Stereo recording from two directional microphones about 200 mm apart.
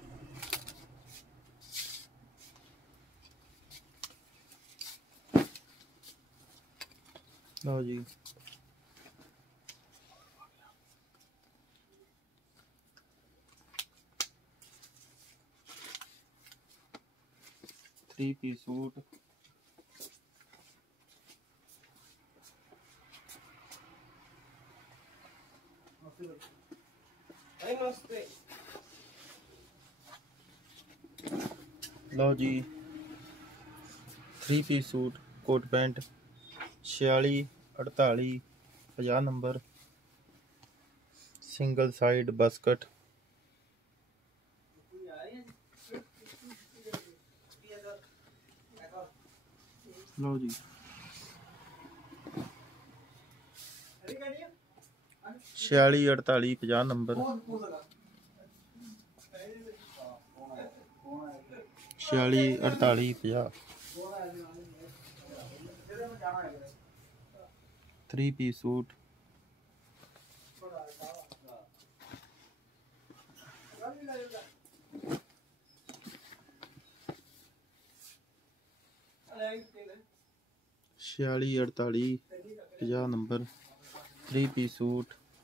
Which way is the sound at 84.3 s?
20° right (ahead or behind).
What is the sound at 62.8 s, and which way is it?
Speech, 30° right (ahead or behind).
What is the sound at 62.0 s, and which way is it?
Speech, 10° right (ahead or behind).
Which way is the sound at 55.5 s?
20° right (ahead or behind).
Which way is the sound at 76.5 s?
25° left (ahead or behind).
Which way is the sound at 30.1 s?
20° right (ahead or behind).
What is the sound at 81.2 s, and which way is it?
Speech, 20° left (ahead or behind).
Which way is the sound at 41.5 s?
45° right (ahead or behind).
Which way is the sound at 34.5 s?
25° right (ahead or behind).